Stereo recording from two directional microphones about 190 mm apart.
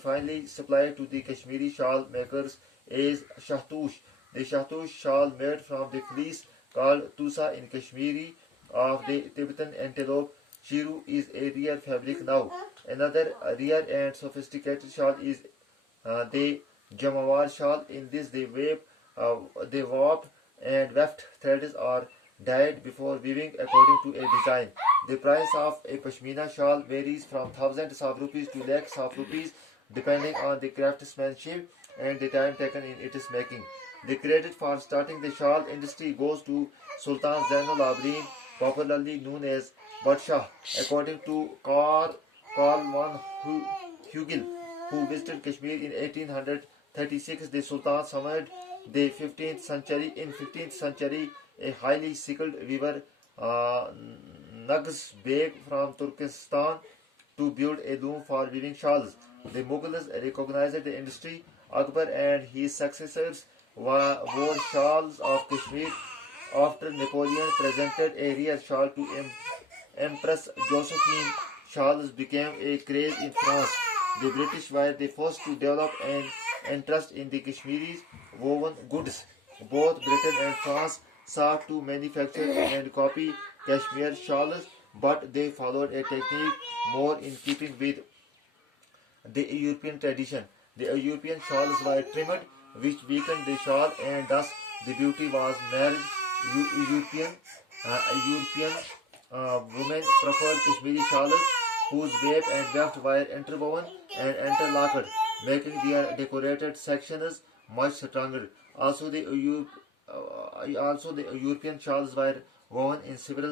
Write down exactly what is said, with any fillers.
finally supplied to the Kashmiri shawl makers is Shahtush. The Shahtush shawl made from the fleece called Tusa in Kashmiri of the Tibetan antelope Shiru is a rare fabric now. Another rare and sophisticated shawl is uh, the Jamawar shawl. In this they weave, uh, they warp and weft threads are dyed before weaving according to a design. The price of a Pashmina shawl varies from thousands of rupees to lakhs of rupees depending on the craftsmanship and the time taken in its making. The credit for starting the shawl industry goes to Sultan Zainul Abidin, popularly known as Badshah. According to Karl von Hugel, who visited Kashmir in eighteen thirty-six, the Sultan summoned the fifteenth century. In fifteenth century, a highly skilled weaver, uh, Nags Beg from Turkestan, to build a loom for weaving shawls. The Mughals recognized the industry. Akbar and his successors wore shawls of Kashmir. After Napoleon presented a rare shawl to Empress Josephine, shawls became a craze in France. The British were the first to develop an interest in the Kashmiri woven goods. Both Britain and France sought to manufacture and copy Kashmir shawls, but they followed a technique more in keeping with the European tradition. The European shawls were trimmed, which weakened the shawl, and thus the beauty was marred. European uh, European uh, women preferred Kashmiri shawls, whose wave and weft were interwoven and interlocked, making their decorated sections much stronger. Also, the uh, also the European shawls were woven in several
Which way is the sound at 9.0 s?
15° right (ahead or behind).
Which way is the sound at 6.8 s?
20° right (ahead or behind).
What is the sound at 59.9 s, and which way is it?
Speech, 15° right (ahead or behind).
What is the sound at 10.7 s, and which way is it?
Speech, 15° right (ahead or behind).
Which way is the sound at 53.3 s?
15° right (ahead or behind).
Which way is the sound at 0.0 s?
20° right (ahead or behind).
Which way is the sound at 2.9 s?
20° right (ahead or behind).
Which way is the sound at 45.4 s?
15° right (ahead or behind).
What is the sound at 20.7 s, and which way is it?
Speech, 15° right (ahead or behind).